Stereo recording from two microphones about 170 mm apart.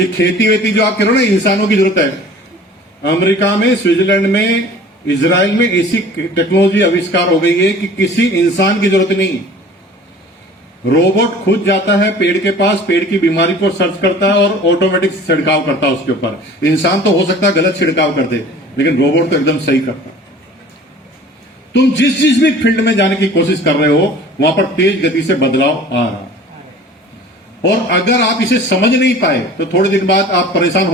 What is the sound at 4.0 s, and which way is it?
A man's voice, 90° left.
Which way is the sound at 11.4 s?
90° left.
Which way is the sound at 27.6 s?
90° left.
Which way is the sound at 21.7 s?
90° left.